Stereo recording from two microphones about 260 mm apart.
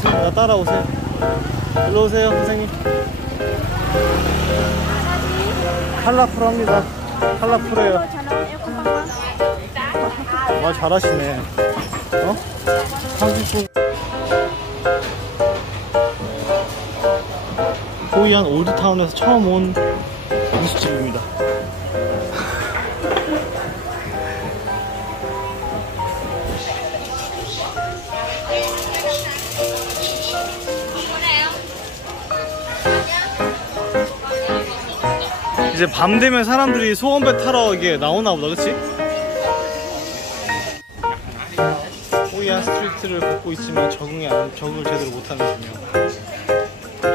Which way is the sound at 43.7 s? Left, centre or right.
Centre.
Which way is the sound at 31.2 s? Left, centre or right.
Centre.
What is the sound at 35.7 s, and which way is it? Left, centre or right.
Speech, centre.